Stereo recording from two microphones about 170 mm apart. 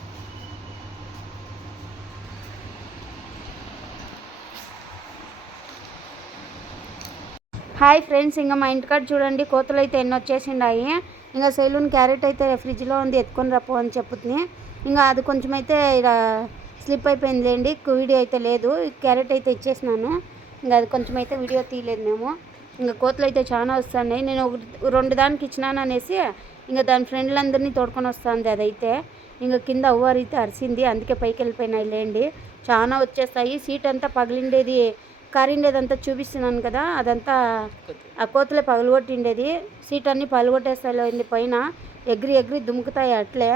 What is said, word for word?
Hi friends, ఇంకా మా ఇంటికాడ చూడండి కోతులు అయితే ఎన్ని వచ్చేసిండాయి. ఇంకా సెలూన్ క్యారెట్ అయితే ఫ్రిడ్జ్లో ఉంది, ఎత్తుకొని రాపో అని చెప్పుతుంది. ఇంకా అది కొంచెం అయితే ఇలా స్లిప్ అయిపోయింది లేండి, వీడియో అయితే లేదు. క్యారెట్ అయితే ఇచ్చేసినాను, ఇంకా అది కొంచెం అయితే వీడియో తీయలేదు మేము. ఇంకా కోతులు అయితే చాలా వస్తున్నాయి. నేను ఒక రెండు దానికి ఇచ్చినాను అనేసి ఇంకా దాని ఫ్రెండ్లందరినీ తోడుకొని వస్తుంది. అదైతే ఇంకా కింద అవ్వారు అయితే అరిసింది, అందుకే పైకి వెళ్ళిపోయినాయి లేండి. చాలా వచ్చేస్తాయి. సీట్ అంతా పగిలిండేది, కారిండేదంతా చూపిస్తున్నాను కదా, అదంతా ఆ కోతులే పగలగొట్టిండేది. సీట్ అన్నీ పగలగొట్టేస్తాయి పైన, ఎగిరి ఎగిరి దుముకుతాయి అట్లే.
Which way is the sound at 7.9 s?
10° right (ahead or behind).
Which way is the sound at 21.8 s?
10° right (ahead or behind).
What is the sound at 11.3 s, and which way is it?
A woman's voice, 20° right (ahead or behind).